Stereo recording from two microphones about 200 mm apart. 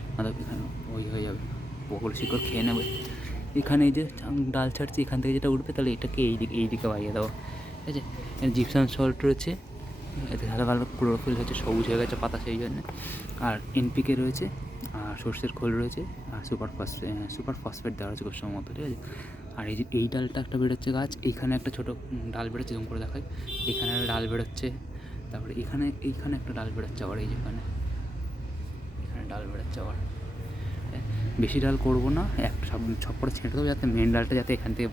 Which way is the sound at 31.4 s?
10° left (ahead or behind).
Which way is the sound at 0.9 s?
20° left (ahead or behind).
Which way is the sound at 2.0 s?
10° left (ahead or behind).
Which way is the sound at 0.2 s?
5° left (ahead or behind).